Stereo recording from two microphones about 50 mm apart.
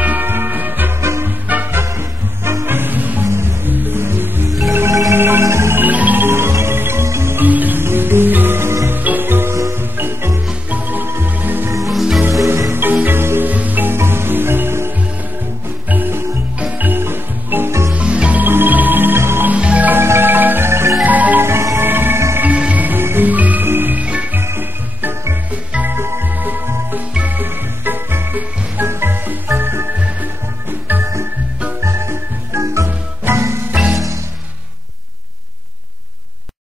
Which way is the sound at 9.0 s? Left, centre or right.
Right.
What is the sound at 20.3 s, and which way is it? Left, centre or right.
Marimba, right.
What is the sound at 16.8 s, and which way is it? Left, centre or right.
Music, right.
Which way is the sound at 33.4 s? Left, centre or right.
Right.